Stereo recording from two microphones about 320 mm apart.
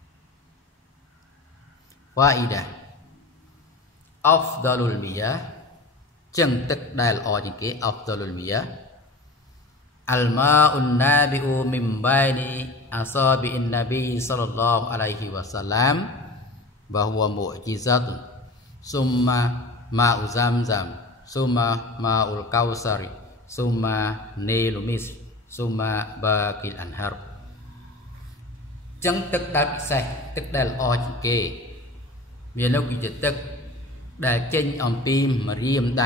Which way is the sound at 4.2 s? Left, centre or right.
Centre.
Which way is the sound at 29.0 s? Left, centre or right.
Centre.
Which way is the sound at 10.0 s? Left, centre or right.
Centre.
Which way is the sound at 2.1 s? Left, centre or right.
Centre.